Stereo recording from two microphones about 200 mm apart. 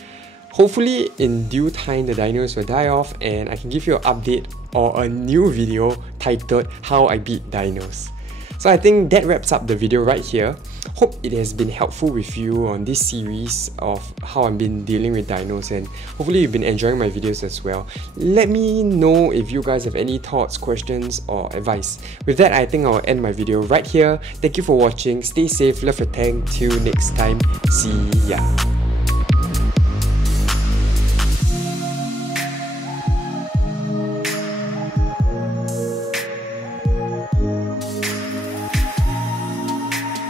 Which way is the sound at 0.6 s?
35° right (ahead or behind).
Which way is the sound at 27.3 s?
Centre (ahead or behind).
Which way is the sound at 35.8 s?
Centre (ahead or behind).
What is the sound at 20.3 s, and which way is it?
Speech, 35° right (ahead or behind).